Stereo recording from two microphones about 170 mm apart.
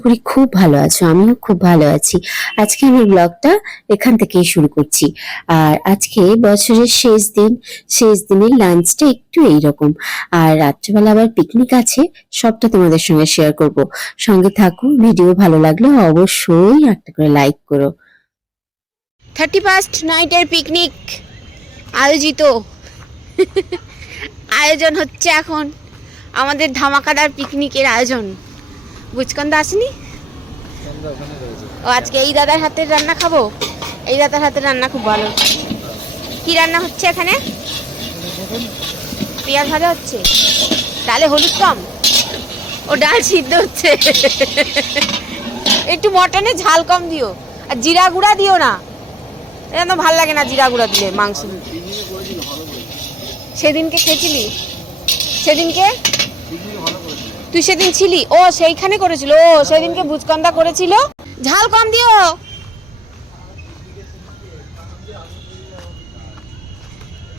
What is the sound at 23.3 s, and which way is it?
A woman's voice, 5° right (ahead or behind).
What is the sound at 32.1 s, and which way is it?
A woman's voice, 15° right (ahead or behind).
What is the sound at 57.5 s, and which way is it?
Speech, 5° left (ahead or behind).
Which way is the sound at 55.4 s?
20° left (ahead or behind).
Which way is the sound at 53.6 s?
15° left (ahead or behind).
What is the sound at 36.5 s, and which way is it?
A woman's voice, 5° right (ahead or behind).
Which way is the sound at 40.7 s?
20° left (ahead or behind).